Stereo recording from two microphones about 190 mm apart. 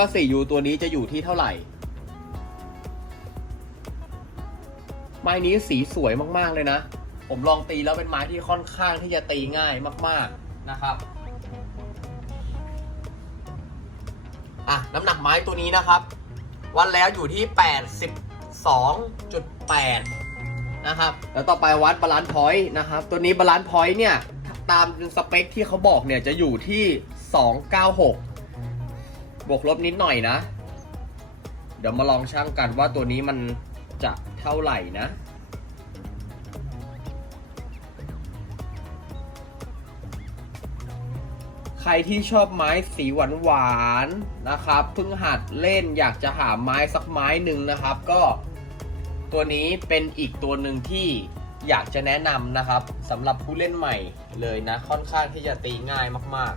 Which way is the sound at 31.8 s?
55° left (ahead or behind).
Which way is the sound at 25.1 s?
55° left (ahead or behind).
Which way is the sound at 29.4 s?
55° left (ahead or behind).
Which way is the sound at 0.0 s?
50° left (ahead or behind).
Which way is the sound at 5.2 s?
55° left (ahead or behind).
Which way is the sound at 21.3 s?
50° left (ahead or behind).